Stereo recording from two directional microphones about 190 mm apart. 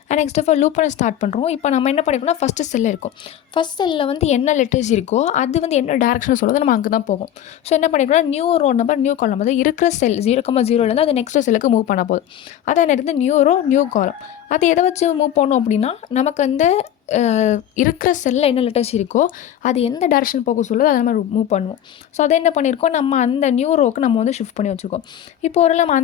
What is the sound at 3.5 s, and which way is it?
A woman's voice, 25° left (ahead or behind).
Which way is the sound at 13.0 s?
35° left (ahead or behind).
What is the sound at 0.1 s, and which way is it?
A woman's voice, 35° left (ahead or behind).